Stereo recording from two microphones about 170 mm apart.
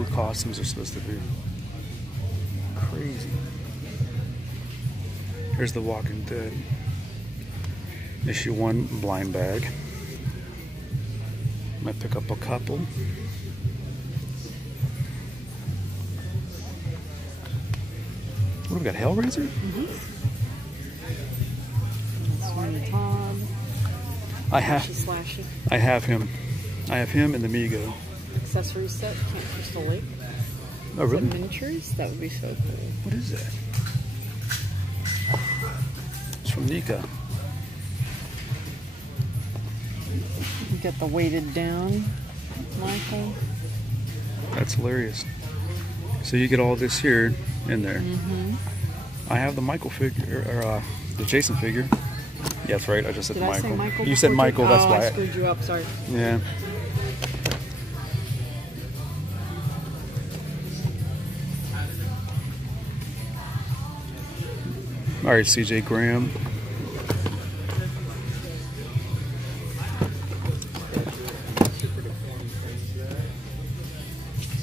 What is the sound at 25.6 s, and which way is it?
Speech, 5° right (ahead or behind).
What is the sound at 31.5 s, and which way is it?
Speech, 65° right (ahead or behind).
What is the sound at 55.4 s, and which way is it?
Speech, 70° right (ahead or behind).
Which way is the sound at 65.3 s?
5° right (ahead or behind).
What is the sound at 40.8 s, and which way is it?
Speech, 60° right (ahead or behind).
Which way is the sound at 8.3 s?
5° right (ahead or behind).